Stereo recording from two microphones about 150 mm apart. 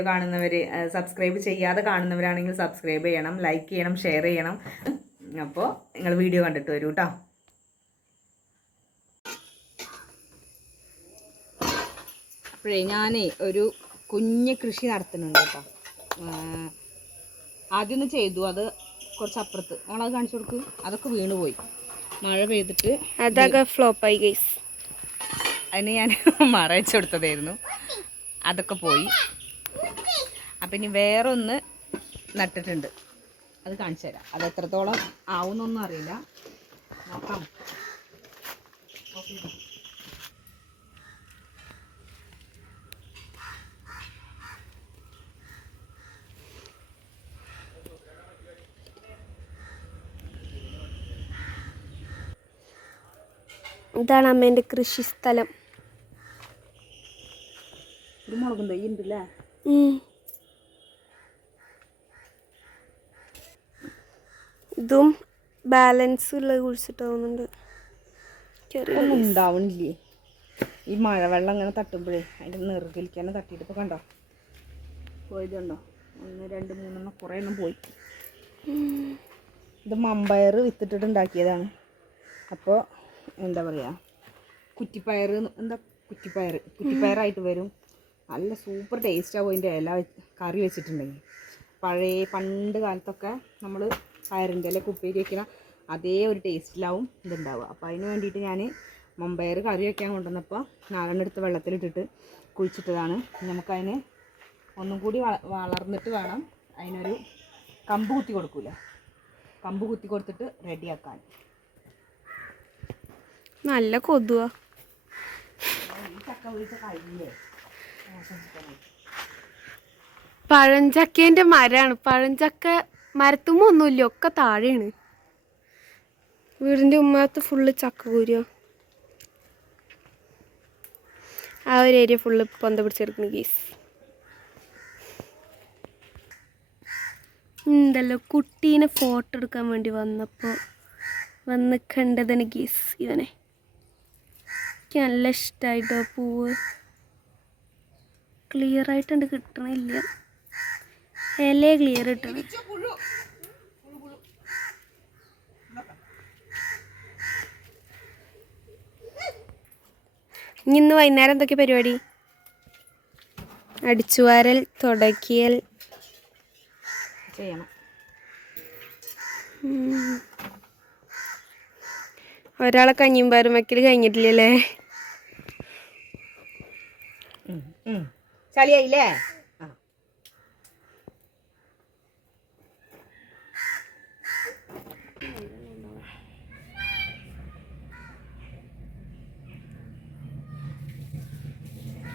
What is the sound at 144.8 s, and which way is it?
Speech, 5° left (ahead or behind).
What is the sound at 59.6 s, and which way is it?
Speech, 35° left (ahead or behind).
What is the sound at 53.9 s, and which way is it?
Speech, 10° left (ahead or behind).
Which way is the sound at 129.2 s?
10° right (ahead or behind).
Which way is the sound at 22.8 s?
75° left (ahead or behind).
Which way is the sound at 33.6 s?
35° right (ahead or behind).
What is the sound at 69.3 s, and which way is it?
Speech, 60° right (ahead or behind).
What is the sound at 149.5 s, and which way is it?
A woman's voice, 5° left (ahead or behind).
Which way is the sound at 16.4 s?
20° left (ahead or behind).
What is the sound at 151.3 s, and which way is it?
A woman's voice, 5° left (ahead or behind).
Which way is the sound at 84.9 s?
25° left (ahead or behind).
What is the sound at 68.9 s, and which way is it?
Speech, 40° right (ahead or behind).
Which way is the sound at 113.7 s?
5° right (ahead or behind).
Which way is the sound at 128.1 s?
5° right (ahead or behind).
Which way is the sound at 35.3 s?
5° right (ahead or behind).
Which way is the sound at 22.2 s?
90° left.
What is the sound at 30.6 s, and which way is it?
Speech, 15° left (ahead or behind).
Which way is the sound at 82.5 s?
75° right (ahead or behind).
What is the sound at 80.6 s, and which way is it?
Speech, 65° right (ahead or behind).